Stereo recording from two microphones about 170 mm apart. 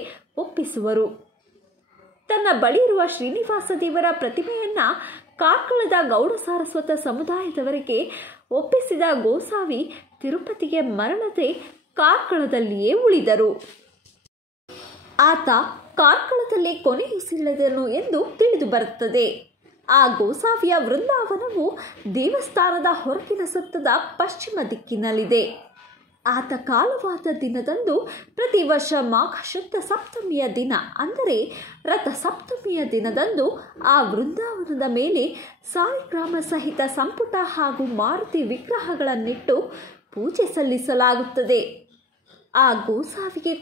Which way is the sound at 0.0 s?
10° right (ahead or behind).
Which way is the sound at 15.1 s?
20° right (ahead or behind).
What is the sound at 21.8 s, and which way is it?
A woman's voice, 20° right (ahead or behind).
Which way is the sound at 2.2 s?
10° right (ahead or behind).